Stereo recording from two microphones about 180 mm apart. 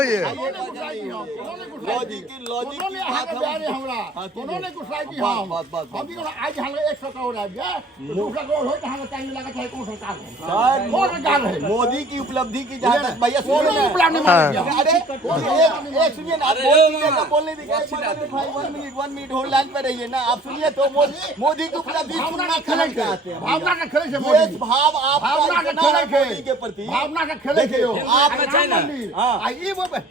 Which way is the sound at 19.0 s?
5° right (ahead or behind).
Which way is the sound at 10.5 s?
5° right (ahead or behind).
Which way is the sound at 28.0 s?
45° right (ahead or behind).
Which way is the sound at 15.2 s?
5° right (ahead or behind).